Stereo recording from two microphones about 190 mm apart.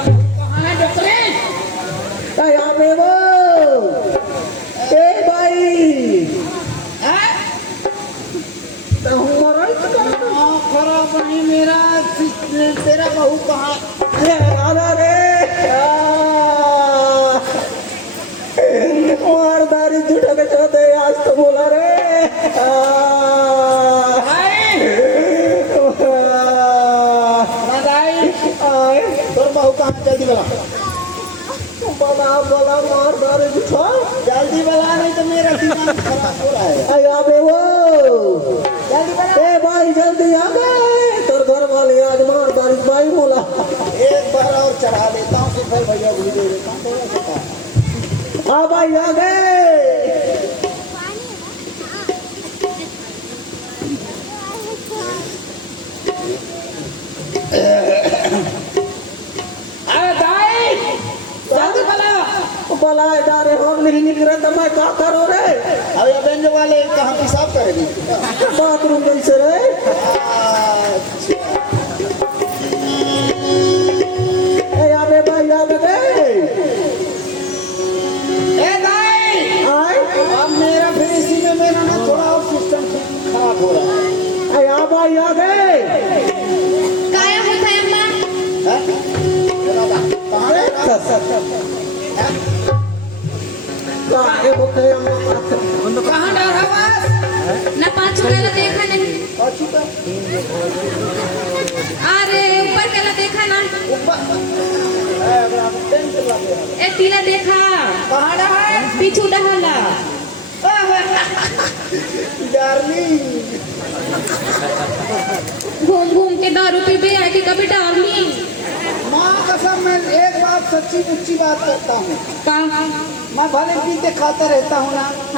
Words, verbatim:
Pahala dokter. काय आमे वो ए बाई हैं तो हमारा इतना खराब नहीं मेरा तेरा बहू कहाँ अरे दादा रे मारदारी जुटा के चौथे आज तो बोला रे तो बहू कहाँ जल्दी बोला बना बोला मारदारी जुटा जल्दी बोला नहीं तो मेरा दिमाग खराब हो रहा है अरे आबे वो जल्दी बोला ए भाई जल्दी आ गए तोर घर वाले आज मारदारी भाई बोला एक बार और चढ़ा देता हूँ तो फिर भैया भूल दे देता हूँ हाँ भाई आ गए अरे दाई जल्दी बोला बोला इधर हम नहीं निकल रहा तो मैं क्या करूँ रे अभी बेंच वाले कहाँ पेशाब करेगी बाथरूम कैसे रे ए आबे भाई आबे दे ए दाई आए अब मेरा फेसी में मेरा ना थोड़ा और सिस्टम खराब हो रहा है ए आ भाई आ गए काया होता है अम्मा हैं कहाँ रे काहे होते हैं अम्मा कहाँ डर है बस ना पाँच वाला देखा नहीं पाँच का अरे ऊपर वाला देखा ना ऊपर ए तीला देखा कहाँ डर है पीछू डहला डार्लिंग घूम घूम के दारू पी भी आए कि कभी डार्लिंग माँ कसम मैं एक बात सच्ची मुच्ची बात करता हूँ मैं भले पीते खाता रहता हूँ ना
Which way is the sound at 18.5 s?
40° left (ahead or behind).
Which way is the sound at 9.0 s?
60° left (ahead or behind).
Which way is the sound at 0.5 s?
45° left (ahead or behind).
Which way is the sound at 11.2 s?
60° left (ahead or behind).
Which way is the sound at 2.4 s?
50° left (ahead or behind).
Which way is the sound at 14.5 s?
40° left (ahead or behind).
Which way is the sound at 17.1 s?
40° left (ahead or behind).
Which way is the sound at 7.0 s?
45° left (ahead or behind).